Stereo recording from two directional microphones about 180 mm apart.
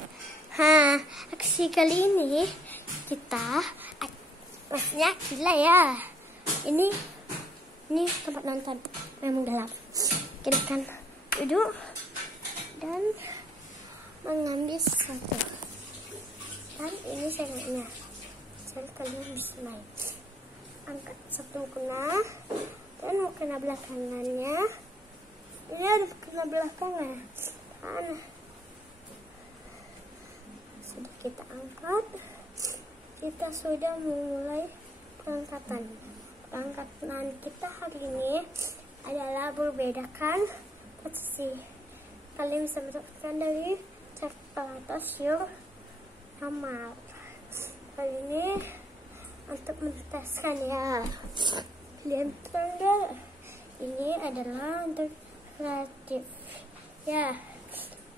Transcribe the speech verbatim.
Ha, aksi kali ini kita, maksudnya gila ya. Ini, ini tempat nonton memang gelap. Kita akan duduk dan mengambil sesuatu. Dan ini sengaknya. Jadi kalian bisa main. Angkat satu mukena dan mukena belakangannya. Ini ada mukena belakangnya. Nah, sudah kita angkat. Kita sudah memulai pengangkatan. Pengangkatan kita hari ini adalah berbedakan posisi. Kalian bisa mendapatkan dari Certolatosyur Amal. Kali ini untuk meneteskan ya. Kalian tanda ini adalah untuk kreatif ya.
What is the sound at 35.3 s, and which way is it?
A woman's voice, 15° right (ahead or behind).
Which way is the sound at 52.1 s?
15° right (ahead or behind).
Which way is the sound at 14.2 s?
20° right (ahead or behind).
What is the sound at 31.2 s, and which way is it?
Speech, 20° right (ahead or behind).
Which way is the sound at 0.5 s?
Centre (ahead or behind).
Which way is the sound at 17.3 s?
10° right (ahead or behind).